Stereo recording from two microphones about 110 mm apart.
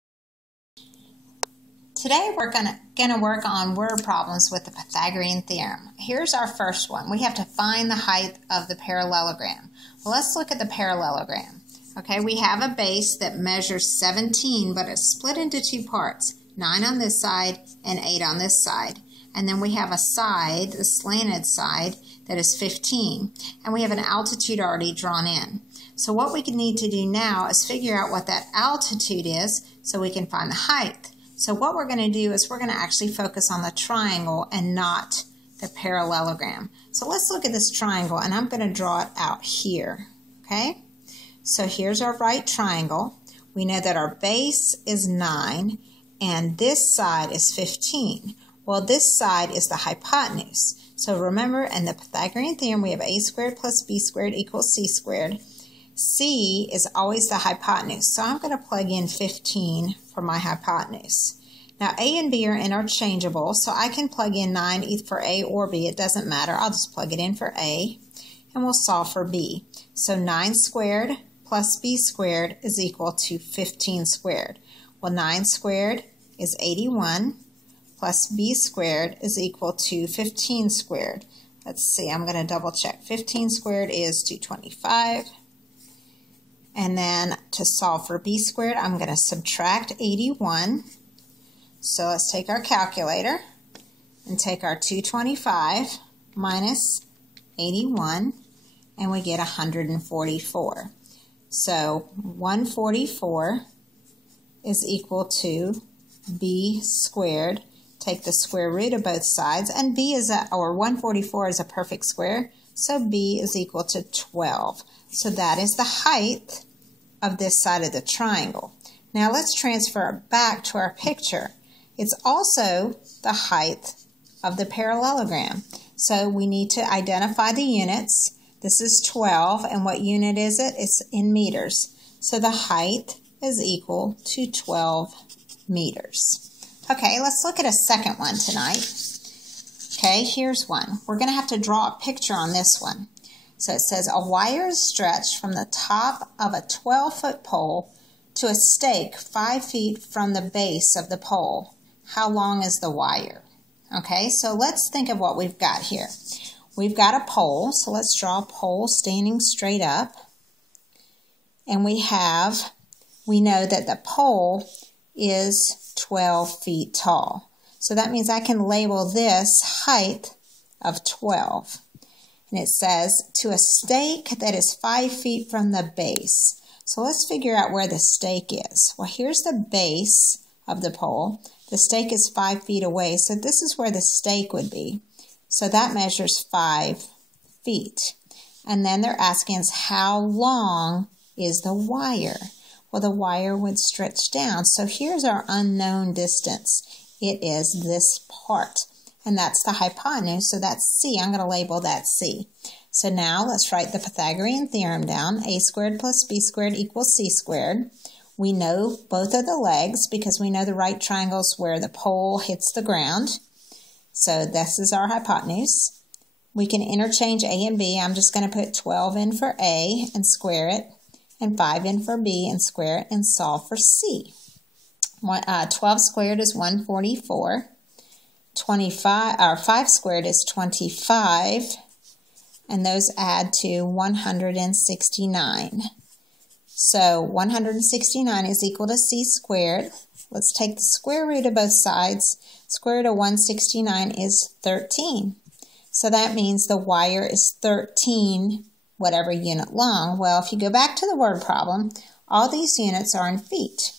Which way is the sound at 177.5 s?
Centre (ahead or behind).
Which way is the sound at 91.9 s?
Centre (ahead or behind).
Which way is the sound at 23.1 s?
Centre (ahead or behind).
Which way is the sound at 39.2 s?
40° left (ahead or behind).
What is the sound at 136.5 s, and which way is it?
A woman's voice, centre (ahead or behind).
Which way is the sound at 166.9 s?
Centre (ahead or behind).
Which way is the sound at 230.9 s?
Centre (ahead or behind).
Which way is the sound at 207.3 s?
Centre (ahead or behind).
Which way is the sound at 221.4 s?
Centre (ahead or behind).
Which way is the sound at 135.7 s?
15° left (ahead or behind).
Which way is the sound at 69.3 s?
Centre (ahead or behind).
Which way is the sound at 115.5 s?
Centre (ahead or behind).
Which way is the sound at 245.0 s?
Centre (ahead or behind).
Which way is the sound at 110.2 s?
Centre (ahead or behind).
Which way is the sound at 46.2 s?
Centre (ahead or behind).